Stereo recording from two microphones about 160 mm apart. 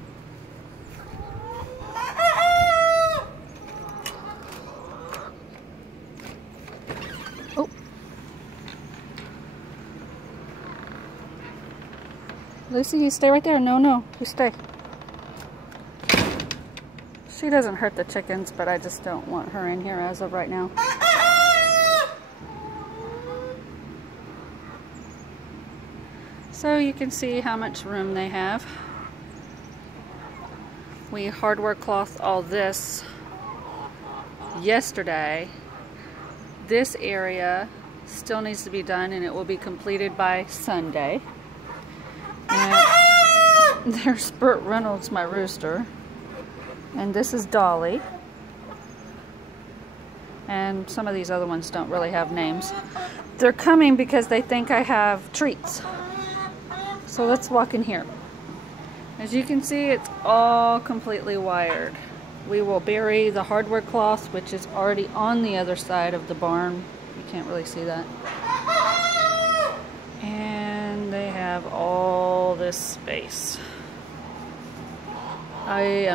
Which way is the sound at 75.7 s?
Centre (ahead or behind).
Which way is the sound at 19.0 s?
20° left (ahead or behind).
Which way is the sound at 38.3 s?
5° right (ahead or behind).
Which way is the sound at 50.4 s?
5° left (ahead or behind).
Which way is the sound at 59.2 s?
5° right (ahead or behind).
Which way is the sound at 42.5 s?
Centre (ahead or behind).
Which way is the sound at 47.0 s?
5° left (ahead or behind).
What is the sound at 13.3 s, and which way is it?
A woman's voice, 35° left (ahead or behind).